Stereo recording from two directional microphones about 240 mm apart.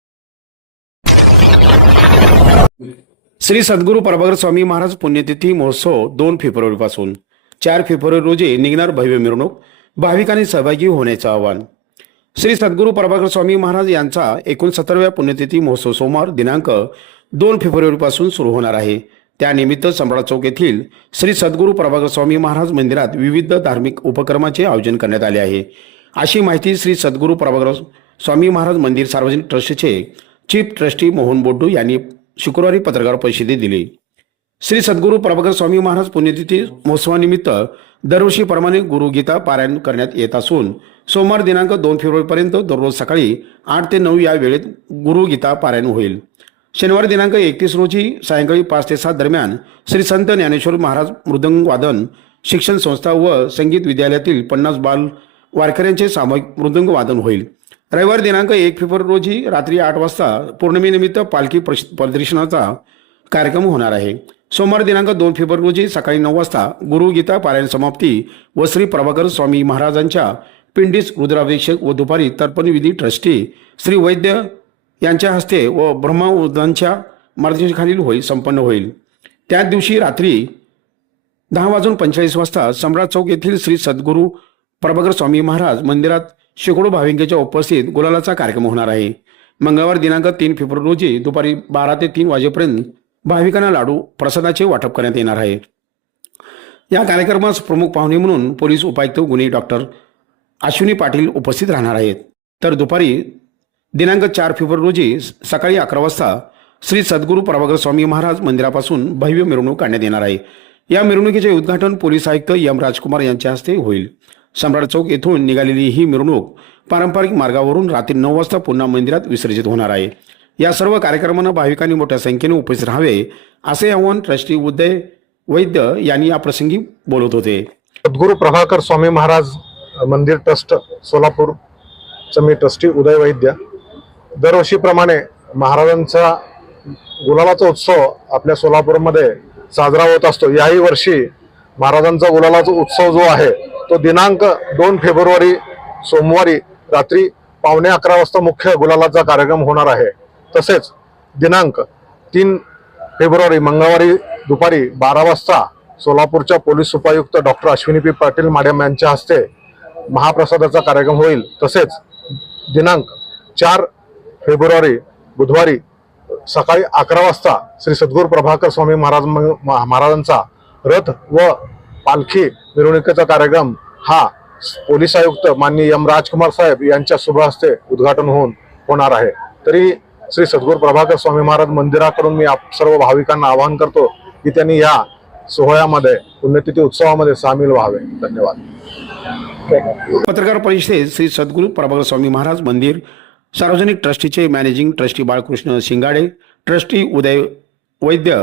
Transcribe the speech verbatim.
श्री सद्गुरू प्रभाकर स्वामी महाराज पुण्यतिथी महोत्सव दोन फेब्रुवारी पासून चार फेब्रुवारी रोजी निघणार भव्य मिरवणूक, भाविकांनी सहभागी होण्याचे आवाहन। श्री सद्गुरू प्रभाकर स्वामी महाराज यांचा एकोणसत्तराव्या पुण्यतिथी महोत्सव सोमवार दिनांक दोन फेब्रुवारी पासून सुरू होणार आहे। त्यानिमित्त सम्राट चौक येथील श्री सद्गुरू प्रभाकर स्वामी महाराज मंदिरात विविध धार्मिक उपक्रमाचे आयोजन करण्यात आले आहे, अशी माहिती श्री सद्गुरू प्रभाकर स्वामी महाराज मंदिर सार्वजनिक ट्रस्टचे चीफ ट्रस्टी मोहन बोड्डू यांनी शुक्रवारी पत्रकार परिषदेत दिली। श्री सद्गुरू प्रभाकर स्वामी महाराज पुण्यतिथी महोत्सवानिमित्त दरवर्षीप्रमाणे गुरुगीता पारायण करण्यात येत असून सोमवार दिनांक दोन फेब्रुवारी पर्यंत दररोज सकाळी आठ ते नऊ या वेळेत गुरुगीता पारायण होईल। शनिवार दिनांक एकतीस रोजी सायंकाळी पाच ते सात दरम्यान श्री संत ज्ञानेश्वर महाराज मृदंग वादन शिक्षण संस्था व संगीत विद्यालयातील पन्नास बाल वारकऱ्यांचे सामूहिक मृदंग वादन होईल। रविवार दिनांक एक फेब्रुवारी रोजी रात्री आठ वाजता पौर्णिमेनिमित्त पालखी प्रदर्शनाचा कार्यक्रम होणार आहे। सोमवार दिनांक दोन फेब्रुवारी रोजी सकाळी नऊ वाजता गुरुगीता पारायण समाप्ती व श्री प्रभाकर स्वामी महाराजांच्या पिंडीस रुद्राभिषेक व दुपारी तर्पण विधी ट्रस्टी श्री वैद्य यांच्या हस्ते व ब्रह्मउदांच्या मार्गदर्शनाखाली होईल संपन्न होईल। त्याच दिवशी रात्री दहा वाजून पंचेचाळीस वाजता सम्राट चौक येथील श्री सद्गुरू प्रभाकर स्वामी महाराज मंदिरात शेकडो भाविकांच्या उपस्थित गुलालाचा कार्यक्रम होणार आहे। मंगळवार दिनांक तीन फेब्रुवारी रोजी दुपारी बारा ते तीन वाजेपर्यंत भाविकांना लाडू प्रसादाचे वाटप करण्यात येणार आहे। या कार्यक्रमास प्रमुख पाहुणे म्हणून पोलीस उपायुक्त गुन्हे डॉक्टर अश्विनी पाटील उपस्थित राहणार आहेत। तर दुपारी दिनांक चार फेब्रुवारी रोजी सकाळी अकरा वाजता श्री सद्गुरू प्रभाकर स्वामी महाराज मंदिरापासून भव्य मिरवणूक काढण्यात येणार आहे। या मिरवणुकीचे उद्घाटन पोलीस आयुक्त एम राजकुमार यांच्या हस्ते होईल। सम्राट चौक येथून निघालेली ही मिरवणूक पारंपरिक मार्गावरून रात्री नऊ वाजता पुन्हा मंदिरात विसर्जित होणार आहे। या सर्व कार्यक्रमांना भाविकांनी मोठ्या संख्येने उपस्थित राहावे असे आवाहन ट्रस्टी उदय वैद्य यांनी या प्रसंगी बोलत होते। सद्गुरू प्रभाकर स्वामी महाराज मंदिर ट्रस्ट सोलापूर चे मी ट्रस्टी उदय वैद्य दरवर्षीप्रमाणे महाराजांचा गुलालाचा उत्सव आपल्या सोलापूरमध्ये साजरा होत असतो। याही वर्षी महाराजांचा गुलालाचा उत्सव जो आहे तो दिनांक दोन फेब्रुवारी सोमवारी रात्री पावणे अकरा वाजता मुख्य गुलालाचा कार्यक्रम होणार आहे। तसेच दिनांक तीन फेब्रुवारी मंगळवारी दुपारी बारा वाजता सोलापूरच्या पोलीस उपायुक्त doctor Ashwini P Patil madam यांच्या हस्ते महाप्रसादाचा कार्यक्रम होईल। तसेच दिनांक चार फेब्रुवारी बुधवारी सकाळी अकरा वाजता श्री सद्गुरू प्रभाकर स्वामी महाराज महाराजांचा रथ व पालखी मिरवणुकीचा कार्यक्रम हा पोलीस आयुक्त माननीय एम राजकुमार साहेब यांच्या शुभ हस्ते उद्घाटन होऊन होणार आहे। तरी श्री सद्गुरू प्रभाकर स्वामी महाराज मंदिराकडून मी सर्व भाविकांना आवाहन करतो की त्यांनी या सोहळ्यामध्ये पुण्यतिथी उत्सवामध्ये सामील व्हावे। धन्यवाद। पत्रकार परिषदेत श्री सद्गुरू प्रभाकर स्वामी महाराज मंदिर सार्वजनिक ट्रस्टीचे मॅनेजिंग ट्रस्टी बाळकृष्ण शिंगाडे, ट्रस्टी उदय वैद्य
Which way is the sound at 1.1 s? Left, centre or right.
Centre.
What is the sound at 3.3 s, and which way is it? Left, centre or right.
Speech, right.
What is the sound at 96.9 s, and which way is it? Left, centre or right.
A man's voice, right.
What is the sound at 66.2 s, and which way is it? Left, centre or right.
Speech, right.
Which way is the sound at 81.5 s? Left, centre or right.
Right.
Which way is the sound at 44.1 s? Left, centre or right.
Right.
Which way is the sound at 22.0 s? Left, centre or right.
Right.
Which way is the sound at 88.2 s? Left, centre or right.
Right.